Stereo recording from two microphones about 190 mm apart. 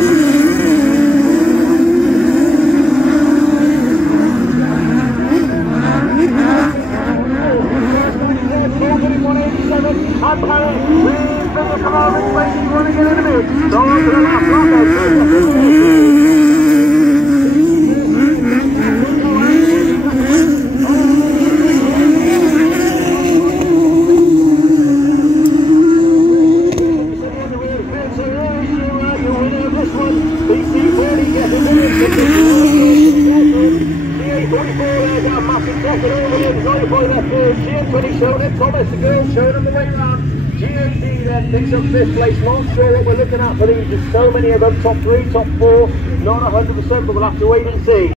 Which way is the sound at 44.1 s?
40° left (ahead or behind).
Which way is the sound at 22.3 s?
5° right (ahead or behind).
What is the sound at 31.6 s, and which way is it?
Vehicle, 15° left (ahead or behind).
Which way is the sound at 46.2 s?
35° left (ahead or behind).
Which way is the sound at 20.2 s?
10° right (ahead or behind).